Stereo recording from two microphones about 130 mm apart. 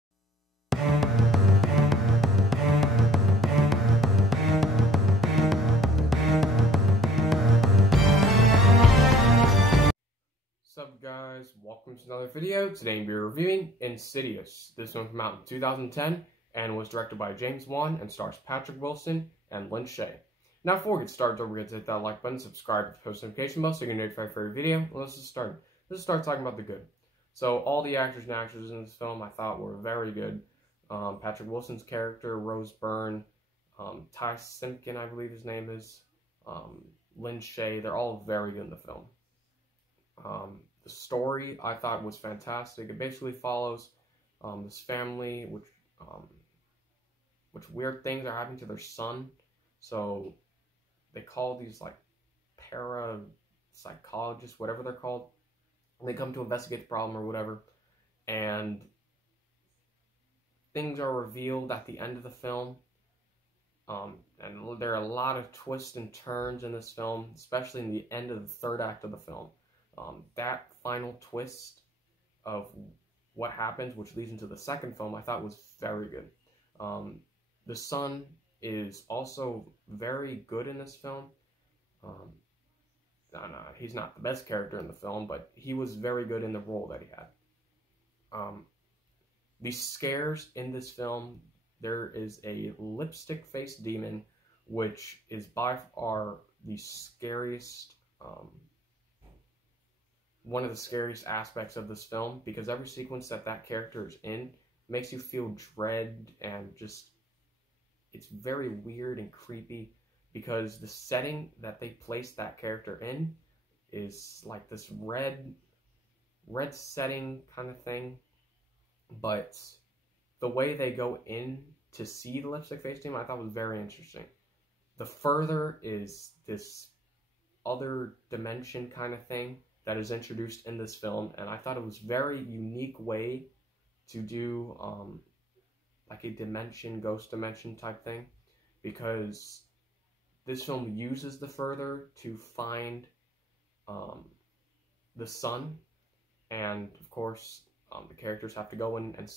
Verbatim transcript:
What's up guys, welcome to another video. Today we're reviewing Insidious. This one came out in two thousand ten and was directed by James Wan and stars Patrick Wilson and Lin Shaye. Now before we get started, don't forget to hit that like button, subscribe with the post notification bell so you can get notified for every video. Let's just start. Let's start talking about the good. So all the actors and actresses in this film I thought were very good. Um, Patrick Wilson's character, Rose Byrne, um, Ty Simpkin I believe his name is, um, Lin Shaye, they're all very good in the film. Um, the story I thought was fantastic. It basically follows um, this family, which um, which weird things are happening to their son. So they call these like parapsychologists, whatever they're called, and they come to investigate the problem or whatever. And things are revealed at the end of the film. Um, and there are a lot of twists and turns in this film, especially in the end of the third act of the film. Um, that final twist of what happens, which leads into the second film, I thought was very good. Um, the son is also very good in this film. Um, no, no, he's not the best character in the film, but he was very good in the role that he had. Um, the scares in this film, there is a lipstick-faced demon, which is by far the scariest um, one of the scariest aspects of this film, because every sequence that that character is in makes you feel dread, and just it's very weird and creepy because the setting that they place that character in is like this red red setting kind of thing, but the way they go in to see the lipstick face team I thought was very interesting. The further is this other dimension kind of thing that is introduced in this film, and I thought it was a very unique way to do um, like a dimension, ghost dimension type thing, because this film uses the further to find um, the son, and of course um, the characters have to go in and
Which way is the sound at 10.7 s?
25° left (ahead or behind).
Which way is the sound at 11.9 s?
25° left (ahead or behind).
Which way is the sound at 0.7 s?
Centre (ahead or behind).